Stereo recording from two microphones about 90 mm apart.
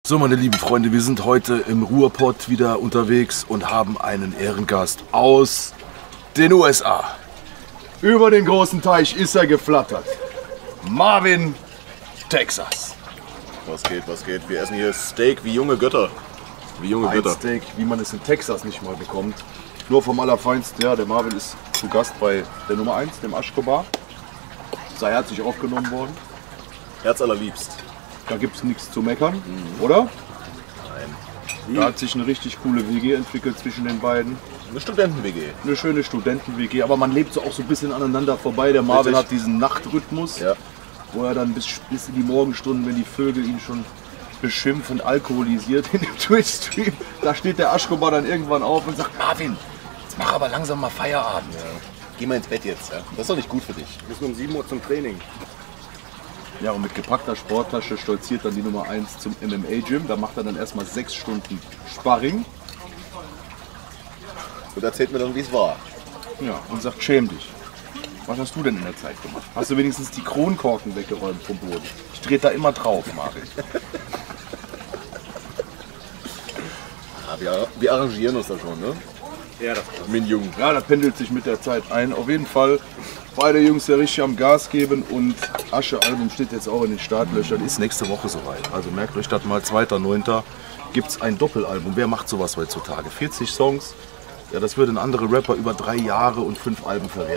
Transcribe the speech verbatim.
So, meine lieben Freunde, wir sind heute im Ruhrpott wieder unterwegs und haben einen Ehrengast aus den U S A. Über den großen Teich ist er geflattert. Marvin, Texas. Was geht, was geht? Wir essen hier Steak wie junge Götter. Wie junge Ein Götter. Steak, wie man es in Texas nicht mal bekommt. Nur vom Allerfeinsten. Ja, der Marvin ist zu Gast bei der Nummer eins, dem Aschkobar. Sei herzlich aufgenommen worden. Herz allerliebst. Da gibt es nichts zu meckern, mhm. oder? Nein. Da hat sich eine richtig coole W G entwickelt zwischen den beiden. Eine Studenten-W G. Eine schöne Studenten-W G, aber man lebt so auch so ein bisschen aneinander vorbei. Der Marvin richtig. hat diesen Nachtrhythmus, ja. wo er dann bis, bis in die Morgenstunden, wenn die Vögel ihn schon beschimpfen, alkoholisiert in dem Twitch-Stream, da steht der Aschkobar dann irgendwann auf und sagt, Marvin, jetzt mach aber langsam mal Feierabend. Ja. Geh mal ins Bett jetzt. Ja. Das ist doch nicht gut für dich. Wir müssen um sieben Uhr zum Training. Ja, und mit gepackter Sporttasche stolziert dann die Nummer eins zum M M A-Gym. Da macht er dann erstmal sechs Stunden Sparring. Und erzählt mir dann, wie es war. Ja, und sagt, schäm dich. Was hast du denn in der Zeit gemacht? Hast du wenigstens die Kronkorken weggeräumt vom Boden? Ich trete da immer drauf, Marvin. Ja, wir, wir arrangieren uns da schon, ne? Ja, das passt. Mit Jungen. Ja, das pendelt sich mit der Zeit ein. Auf jeden Fall beide Jungs ja richtig am Gas geben und Asche-Album steht jetzt auch in den Startlöchern. Ist nächste Woche soweit. Also merkt euch das mal, zweiter neunter gibt es ein Doppelalbum. Wer macht sowas heutzutage? vierzig Songs. Ja, das würden andere Rapper über drei Jahre und fünf Alben verwerten.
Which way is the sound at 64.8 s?
25° right (ahead or behind).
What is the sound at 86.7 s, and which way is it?
Speech, 30° right (ahead or behind).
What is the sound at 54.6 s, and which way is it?
Speech, 30° right (ahead or behind).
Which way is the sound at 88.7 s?
25° right (ahead or behind).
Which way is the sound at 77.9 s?
20° right (ahead or behind).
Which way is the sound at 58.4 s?
30° right (ahead or behind).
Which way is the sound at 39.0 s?
20° right (ahead or behind).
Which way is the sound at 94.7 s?
25° right (ahead or behind).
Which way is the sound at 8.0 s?
20° right (ahead or behind).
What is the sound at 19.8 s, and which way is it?
Speech, 25° right (ahead or behind).